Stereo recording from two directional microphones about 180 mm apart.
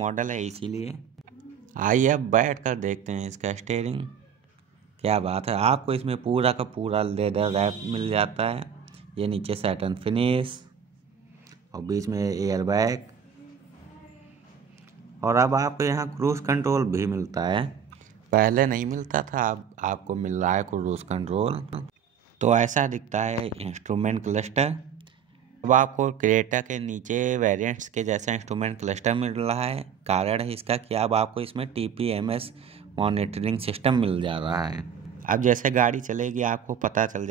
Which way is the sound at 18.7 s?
45° right (ahead or behind).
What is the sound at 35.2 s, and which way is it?
Speech, 50° right (ahead or behind).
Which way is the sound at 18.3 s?
50° right (ahead or behind).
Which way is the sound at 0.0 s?
45° right (ahead or behind).